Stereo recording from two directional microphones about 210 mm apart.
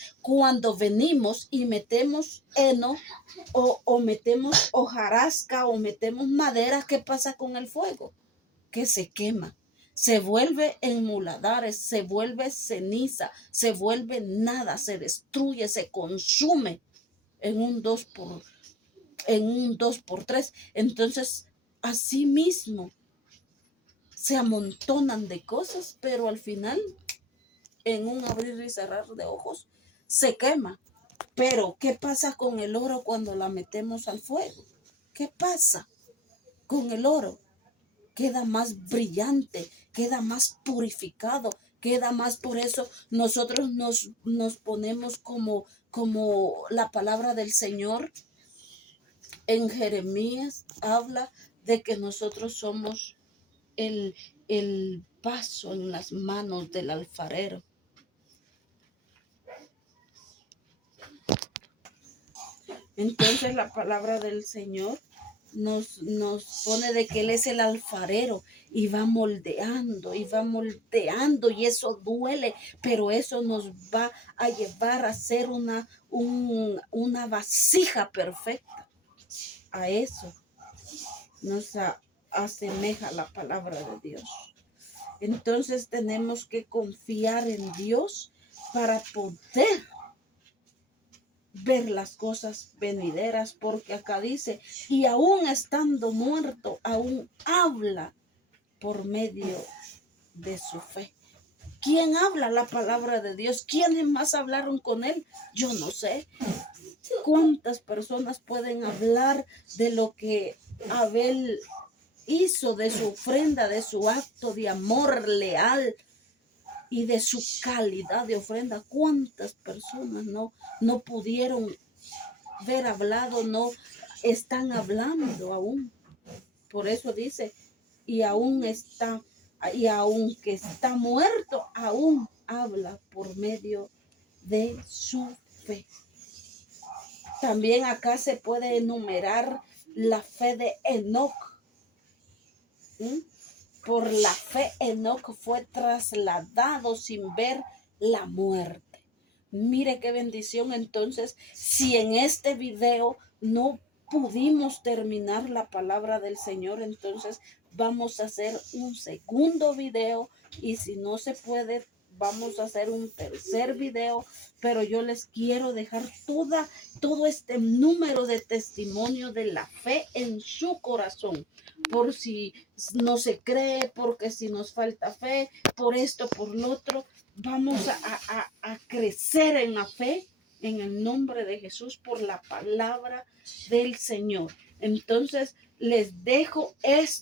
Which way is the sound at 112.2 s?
55° left (ahead or behind).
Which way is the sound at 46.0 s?
50° left (ahead or behind).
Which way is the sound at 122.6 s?
55° left (ahead or behind).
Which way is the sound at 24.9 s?
50° left (ahead or behind).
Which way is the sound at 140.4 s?
50° left (ahead or behind).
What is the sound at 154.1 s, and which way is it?
Speech, 60° left (ahead or behind).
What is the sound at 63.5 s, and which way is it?
Speech, 45° left (ahead or behind).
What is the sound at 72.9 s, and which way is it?
A woman's voice, 55° left (ahead or behind).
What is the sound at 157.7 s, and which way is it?
Speech, 60° left (ahead or behind).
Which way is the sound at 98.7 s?
55° left (ahead or behind).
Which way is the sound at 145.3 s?
50° left (ahead or behind).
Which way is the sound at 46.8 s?
50° left (ahead or behind).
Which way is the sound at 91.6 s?
45° left (ahead or behind).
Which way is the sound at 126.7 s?
55° left (ahead or behind).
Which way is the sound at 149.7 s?
50° left (ahead or behind).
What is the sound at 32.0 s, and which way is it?
Speech, 50° left (ahead or behind).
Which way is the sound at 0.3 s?
50° left (ahead or behind).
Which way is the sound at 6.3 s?
50° left (ahead or behind).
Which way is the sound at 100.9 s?
60° left (ahead or behind).